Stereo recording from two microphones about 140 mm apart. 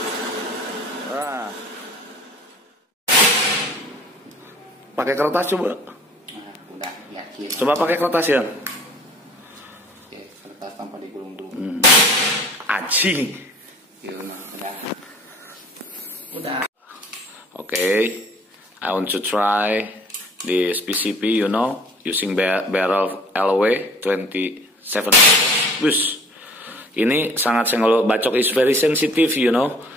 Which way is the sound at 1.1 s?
20° right (ahead or behind).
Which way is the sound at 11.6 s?
10° right (ahead or behind).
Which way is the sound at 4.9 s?
20° right (ahead or behind).